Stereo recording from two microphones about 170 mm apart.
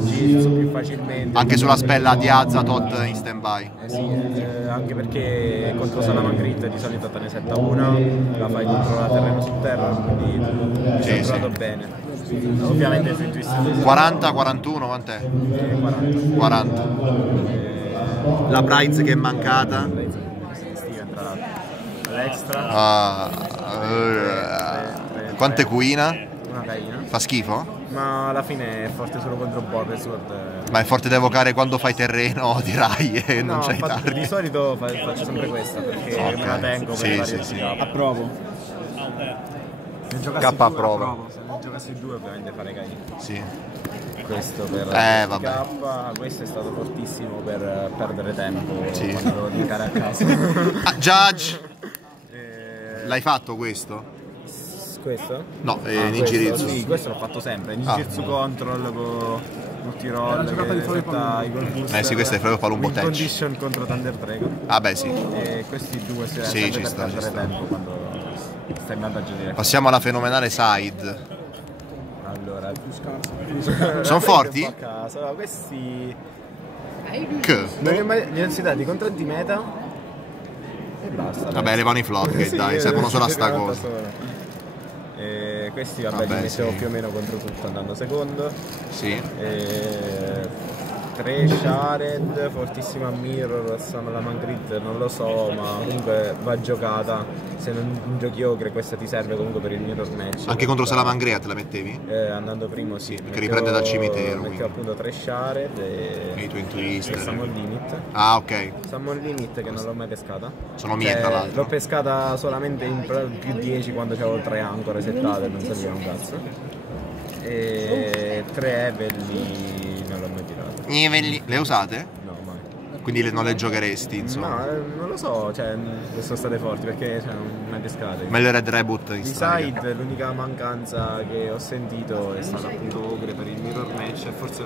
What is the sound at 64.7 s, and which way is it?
Speech, centre (ahead or behind).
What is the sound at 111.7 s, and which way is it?
Speech, 20° right (ahead or behind).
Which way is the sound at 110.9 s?
5° left (ahead or behind).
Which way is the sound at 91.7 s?
10° right (ahead or behind).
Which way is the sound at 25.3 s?
Centre (ahead or behind).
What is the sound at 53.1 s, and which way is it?
Speech, centre (ahead or behind).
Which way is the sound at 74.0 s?
Centre (ahead or behind).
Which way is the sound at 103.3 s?
5° left (ahead or behind).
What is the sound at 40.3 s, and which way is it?
A man's voice, 20° left (ahead or behind).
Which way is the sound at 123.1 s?
5° left (ahead or behind).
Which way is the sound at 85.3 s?
10° right (ahead or behind).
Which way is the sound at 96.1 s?
20° right (ahead or behind).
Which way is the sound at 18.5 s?
10° left (ahead or behind).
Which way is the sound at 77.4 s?
Centre (ahead or behind).